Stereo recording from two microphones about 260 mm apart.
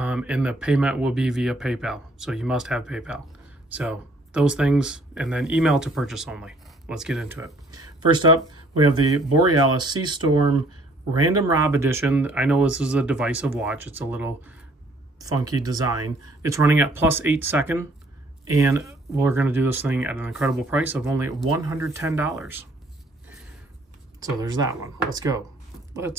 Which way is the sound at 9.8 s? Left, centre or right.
Centre.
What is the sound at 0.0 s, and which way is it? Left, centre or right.
Speech, centre.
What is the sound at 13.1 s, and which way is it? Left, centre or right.
Speech, centre.